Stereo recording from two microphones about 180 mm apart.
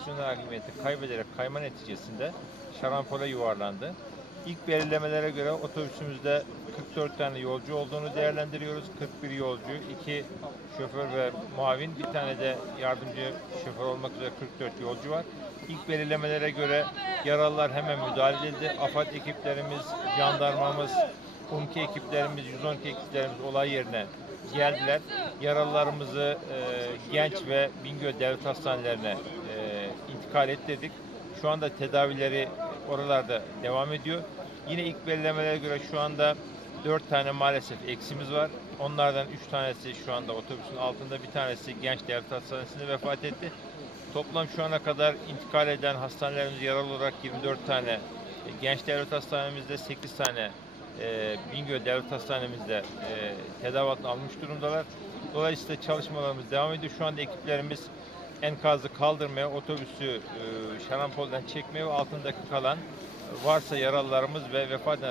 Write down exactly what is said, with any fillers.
Konstitusyonel hakimiyeti kaybederek kayma neticesinde şarampole yuvarlandı. İlk belirlemelere göre otobüsümüzde kırk dört tane yolcu olduğunu değerlendiriyoruz. kırk bir yolcu, iki şoför ve muavin, bir tane de yardımcı şoför olmak üzere kırk dört yolcu var. İlk belirlemelere göre yaralılar hemen müdahale edildi. AFAD ekiplerimiz, jandarmamız, UMKE ekiplerimiz, yüz on iki ekiplerimiz olay yerine geldiler. Yaralılarımızı e, Genç ve Bingöl Devlet Hastanelerine e, intikal ettirdik. Şu anda tedavileri oralarda devam ediyor. Yine ilk belirlemelere göre şu anda dört tane maalesef eksimiz var. Onlardan üç tanesi şu anda otobüsün altında, bir tanesi Genç Devlet Hastanesi'nde vefat etti. Toplam şu ana kadar intikal eden hastanelerimiz yaralı olarak yirmi dört tane, Genç Devlet Hastanemizde sekiz tane, e, Bingöl Devlet Hastanemizde e, tedavi altına almış durumdalar. Dolayısıyla çalışmalarımız devam ediyor. Şu anda ekiplerimiz enkazı kaldırmaya, otobüsü e, şarampolden çekmeye ve altındaki kalan varsa yaralılarımız ve vefat eden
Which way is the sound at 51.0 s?
5° left (ahead or behind).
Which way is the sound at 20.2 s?
Centre (ahead or behind).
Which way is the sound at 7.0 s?
Centre (ahead or behind).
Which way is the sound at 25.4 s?
5° left (ahead or behind).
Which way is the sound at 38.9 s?
Centre (ahead or behind).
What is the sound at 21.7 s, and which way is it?
Speech, centre (ahead or behind).